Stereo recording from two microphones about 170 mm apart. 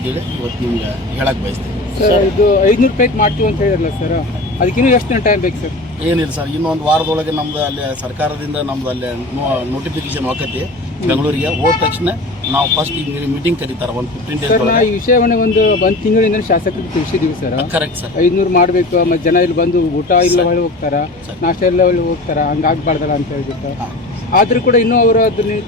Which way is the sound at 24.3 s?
55° left (ahead or behind).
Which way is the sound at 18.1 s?
55° left (ahead or behind).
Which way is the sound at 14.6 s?
55° left (ahead or behind).